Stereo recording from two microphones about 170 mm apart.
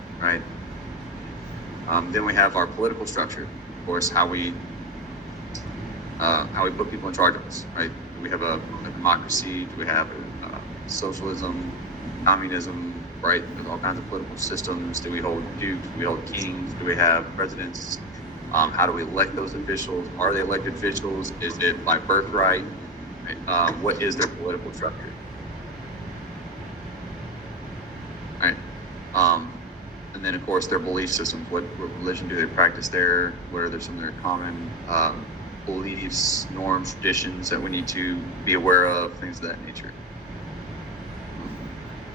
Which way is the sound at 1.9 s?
20° left (ahead or behind).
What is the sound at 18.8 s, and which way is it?
A man's voice, 15° left (ahead or behind).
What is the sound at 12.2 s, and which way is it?
A man's voice, 15° left (ahead or behind).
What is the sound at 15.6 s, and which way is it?
A man's voice, 15° left (ahead or behind).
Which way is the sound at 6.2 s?
15° left (ahead or behind).